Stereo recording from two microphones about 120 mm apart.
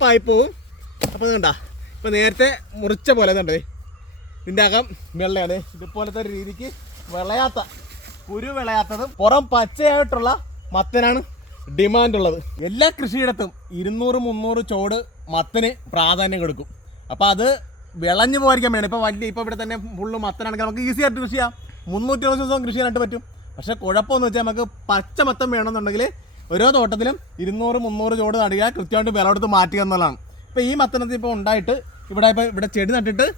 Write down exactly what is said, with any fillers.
സ്ലിപ്പായി പോവും. അപ്പോൾ കണ്ട ഇപ്പോൾ നേരത്തെ മുറിച്ച പോലെ കണ്ടേ ഇതിൻ്റെ അകം വെള്ളയാണ്. ഇതുപോലത്തെ ഒരു രീതിക്ക് വിളയാത്ത കുരു വിളയാത്തതും പുറം പച്ചയായിട്ടുള്ള മത്തനാണ് ഡിമാൻഡ് ഉള്ളത്. എല്ലാ കൃഷിയിടത്തും ഇരുന്നൂറ് മുന്നൂറ് ചോട് മത്തന് പ്രാധാന്യം കൊടുക്കും. അപ്പോൾ അത് വിളഞ്ഞു പോകാതിരിക്കാൻ വേണം. ഇപ്പോൾ വലിയ ഇപ്പോൾ ഇവിടെ തന്നെ ഫുള്ള് മത്തനാണെങ്കിൽ നമുക്ക് ഈസി ആയിട്ട് കൃഷി ചെയ്യാം. മുന്നൂറ്റി അറുപത് ദിവസം കൃഷി ചെയ്യാനായിട്ട് പറ്റും. പക്ഷേ കുഴപ്പമെന്ന് വെച്ചാൽ നമുക്ക് പച്ച മത്തം വേണമെന്നുണ്ടെങ്കിൽ ഓരോ തോട്ടത്തിലും ഇരുന്നൂറ് മുന്നൂറ് ചോട് നടുക, കൃത്യമായിട്ട് വിളവെടുത്ത് മാറ്റുക എന്നുള്ളതാണ്. ഇപ്പോൾ ഈ മത്തനത്തിൽ ഇപ്പോൾ ഉണ്ടായിട്ട് ഇവിടെ ഇപ്പോൾ ഇവിടെ ചെടി നട്ടിട്ട്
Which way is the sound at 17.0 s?
45° left (ahead or behind).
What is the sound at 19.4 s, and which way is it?
A man's voice, 5° left (ahead or behind).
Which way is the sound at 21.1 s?
25° left (ahead or behind).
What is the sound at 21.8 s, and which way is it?
A man's voice, 40° left (ahead or behind).